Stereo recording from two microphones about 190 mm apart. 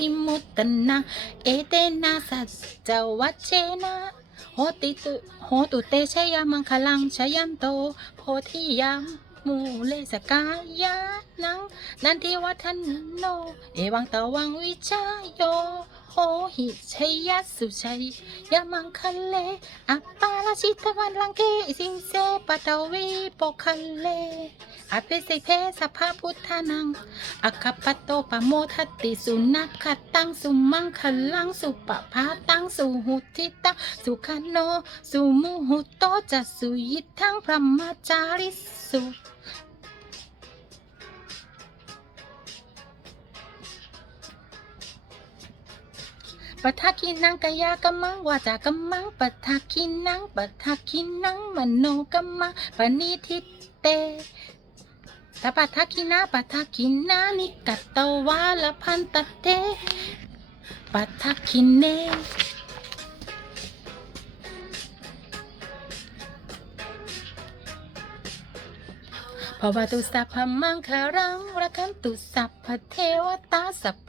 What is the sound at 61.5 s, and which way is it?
Speech, 25° left (ahead or behind).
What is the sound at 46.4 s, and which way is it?
A woman's voice, 20° left (ahead or behind).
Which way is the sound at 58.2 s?
20° left (ahead or behind).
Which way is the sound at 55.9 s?
20° left (ahead or behind).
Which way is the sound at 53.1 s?
20° left (ahead or behind).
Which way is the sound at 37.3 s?
20° left (ahead or behind).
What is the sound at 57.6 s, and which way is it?
Child singing, 20° left (ahead or behind).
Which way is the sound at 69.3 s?
20° left (ahead or behind).